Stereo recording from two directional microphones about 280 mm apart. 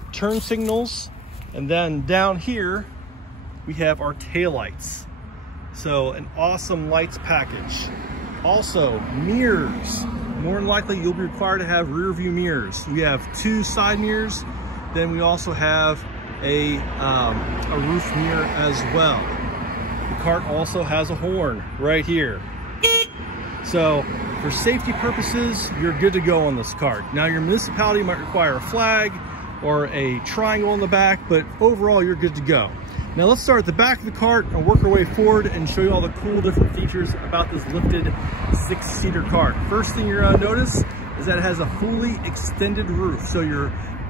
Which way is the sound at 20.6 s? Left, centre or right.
Centre.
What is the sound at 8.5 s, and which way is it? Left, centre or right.
Speech, centre.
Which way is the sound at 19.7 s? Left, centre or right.
Right.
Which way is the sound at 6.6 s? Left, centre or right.
Centre.